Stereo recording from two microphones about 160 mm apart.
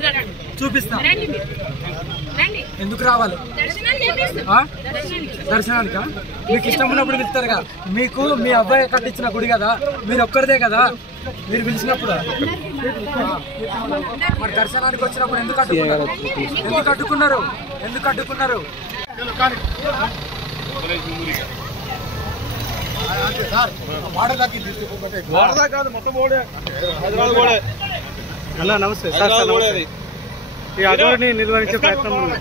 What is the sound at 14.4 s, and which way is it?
Speech, 30° left (ahead or behind).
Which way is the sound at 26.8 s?
50° right (ahead or behind).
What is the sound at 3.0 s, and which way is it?
Speech, 30° left (ahead or behind).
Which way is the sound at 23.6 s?
30° right (ahead or behind).